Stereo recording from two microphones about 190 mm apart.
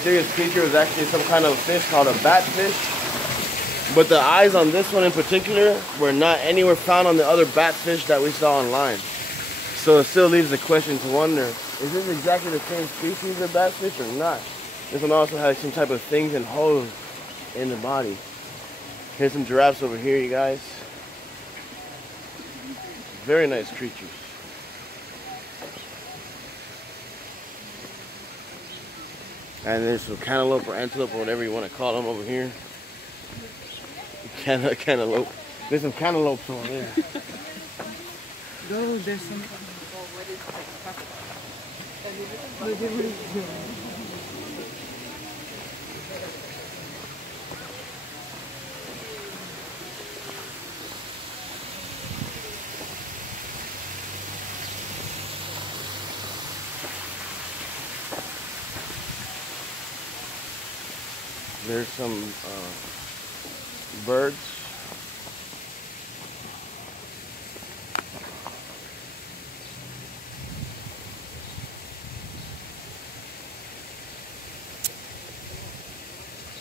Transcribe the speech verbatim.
Biggest creature is actually some kind of fish called a batfish. But the eyes on this one in particular were not anywhere found on the other batfish that we saw online. So it still leaves the question to wonder, is this exactly the same species of batfish or not? This one also has some type of things and holes in the body. Here's some giraffes over here, you guys. Very nice creatures. And there's some cantaloupe or antelope or whatever you want to call them over here. Can cantaloupe. There's some cantaloupes over there. No, there's some. There's some uh, birds.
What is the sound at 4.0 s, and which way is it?
Speech, centre (ahead or behind).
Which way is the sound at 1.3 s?
10° left (ahead or behind).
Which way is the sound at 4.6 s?
10° right (ahead or behind).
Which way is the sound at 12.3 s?
15° left (ahead or behind).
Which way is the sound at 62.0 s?
5° left (ahead or behind).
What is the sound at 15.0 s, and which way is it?
Speech, 10° left (ahead or behind).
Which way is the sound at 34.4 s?
Centre (ahead or behind).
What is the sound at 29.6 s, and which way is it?
Speech, 15° right (ahead or behind).